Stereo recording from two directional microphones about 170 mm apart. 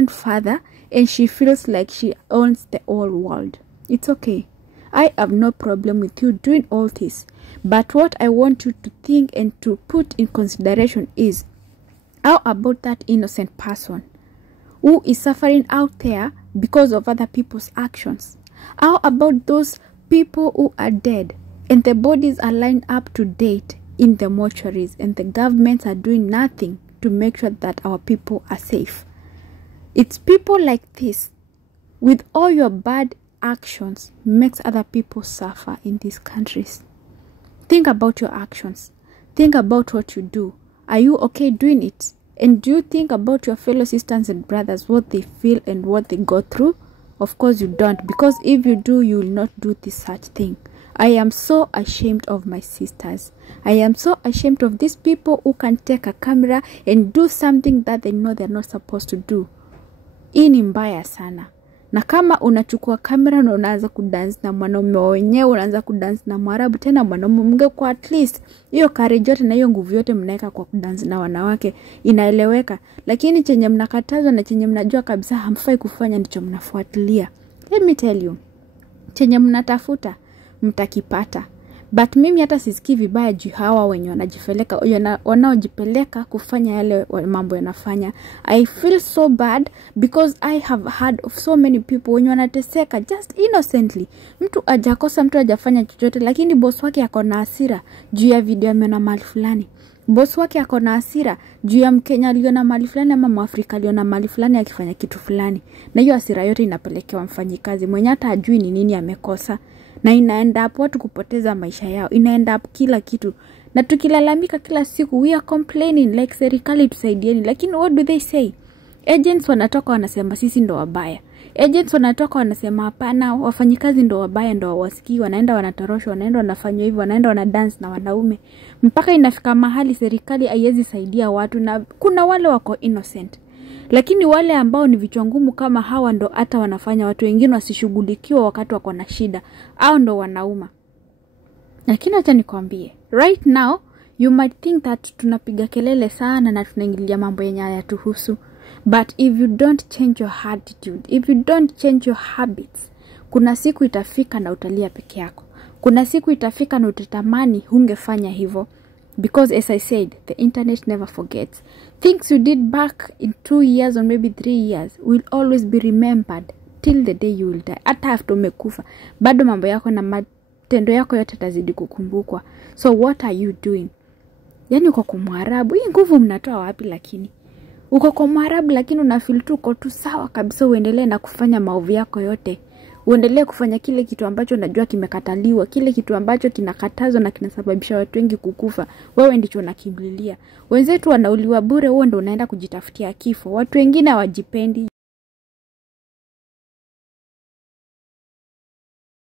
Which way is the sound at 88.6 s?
35° right (ahead or behind).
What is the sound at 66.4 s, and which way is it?
A woman's voice, 45° right (ahead or behind).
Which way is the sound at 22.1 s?
40° right (ahead or behind).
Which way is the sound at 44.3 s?
40° right (ahead or behind).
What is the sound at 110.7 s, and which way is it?
A woman's voice, 30° right (ahead or behind).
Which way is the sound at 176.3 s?
35° right (ahead or behind).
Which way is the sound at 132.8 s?
35° right (ahead or behind).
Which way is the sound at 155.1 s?
35° right (ahead or behind).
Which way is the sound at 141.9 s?
25° right (ahead or behind).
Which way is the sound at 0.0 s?
40° right (ahead or behind).